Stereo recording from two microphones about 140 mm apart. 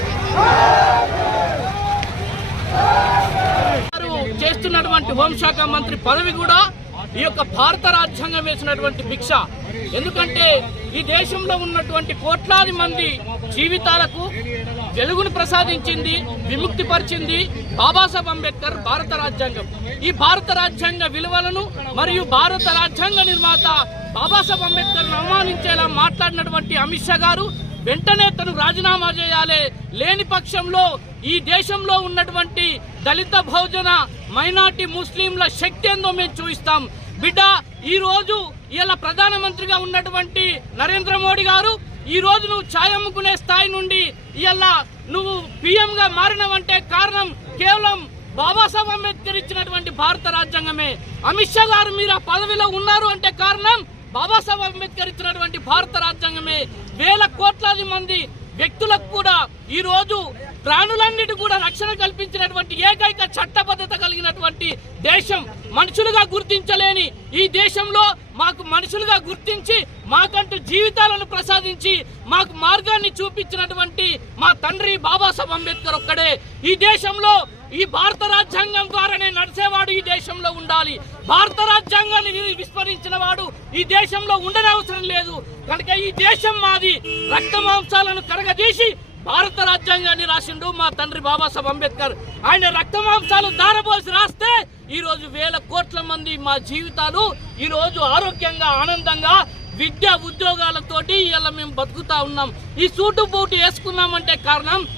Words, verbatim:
చేస్తున్నటువంటి హోంశాఖ మంత్రి పదవి కూడా ఈ యొక్క భారత రాజ్యాంగం వేసినటువంటి భిక్ష. ఎందుకంటే ఈ దేశంలో ఉన్నటువంటి కోట్లాది మంది జీవితాలకు వెలుగును ప్రసాదించింది, విముక్తి పరిచింది బాబాసాహెబ్ అంబేద్కర్ భారత రాజ్యాంగం. ఈ భారత రాజ్యాంగ విలువలను మరియు భారత రాజ్యాంగ నిర్మాత బాబాసాహెబ్ అంబేద్కర్ను అవమానించేలా మాట్లాడినటువంటి అమిత్ షా గారు వెంటనే తను రాజీనామా చేయాలి. లేని పక్షంలో ఈ దేశంలో ఉన్నటువంటి దళిత బహుజన మైనార్టీ ముస్లింల శక్తి ఏందో మేము చూపిస్తాం. బిడ్డ, ఈ రోజు ఇలా ప్రధానమంత్రిగా ఉన్నటువంటి నరేంద్ర మోడీ గారు ఈ రోజు నువ్వు ఛాయ్ అమ్ముకునే స్థాయి నుండి ఇలా నువ్వు పీఎం గా మారినవంటే కారణం కేవలం బాబాసాహెబ్ అంబేద్కర్ ఇచ్చినటువంటి భారత రాజ్యాంగమే. అమిత్ షా గారు మీరు ఆ పదవిలో ఉన్నారు అంటే కారణం బాబాసాహెబ్ అంబేద్కర్ ఇచ్చినటువంటి భారత రాజ్యాంగమే. వేల కోట్లాది మంది వ్యక్తులకు కూడా ఈ రోజు ప్రాణులన్నిటి కూడా రక్షణ కల్పించినటువంటి ఏకైక చట్టబద్ధత కలిగినటువంటి దేశం. మనుషులుగా గుర్తించలేని ఈ దేశంలో మాకు మనుషులుగా గుర్తించి మాకంటూ జీవితాలను ప్రసాదించి మాకు మార్గాన్ని చూపించినటువంటి మా తండ్రి బాబాసాహెబ్ అంబేద్కర్ ఒక్కడే. ఈ దేశంలో ఈ భారత రాజ్యాంగం ద్వారానే నడిచేవాడు ఈ దేశంలో ఉండాలి. భారత రాజ్యాంగాన్ని విస్మరించిన వాడు ఈ దేశంలో ఉండనవసరం లేదు. కనుక ఈ దేశం మాది. రక్త మాంసాలను కరగదీసి భారత రాజ్యాంగాన్ని రాసిండు మా తండ్రి బాబాసాహెబ్ అంబేద్కర్. ఆయన రక్త మాంసాలు దారబోసి రాస్తే ఈ రోజు వేల కోట్ల మంది మా జీవితాలు ఈ రోజు ఆరోగ్యంగా ఆనందంగా విద్యా ఉద్యోగాలతోటి ఇలా మేము బతుకుతా ఉన్నాం. ఈ సూటు బూటు వేసుకున్నామంటే కారణం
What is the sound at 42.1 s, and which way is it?
A man's voice, 45° left (ahead or behind).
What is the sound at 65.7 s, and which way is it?
A man's voice, 45° left (ahead or behind).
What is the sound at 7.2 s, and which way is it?
Speech, 55° left (ahead or behind).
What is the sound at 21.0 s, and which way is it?
Speech, 45° left (ahead or behind).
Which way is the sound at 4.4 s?
50° left (ahead or behind).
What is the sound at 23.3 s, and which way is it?
A man's voice, 20° left (ahead or behind).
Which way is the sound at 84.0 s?
50° left (ahead or behind).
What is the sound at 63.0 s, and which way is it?
Vehicle, 55° left (ahead or behind).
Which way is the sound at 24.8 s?
50° left (ahead or behind).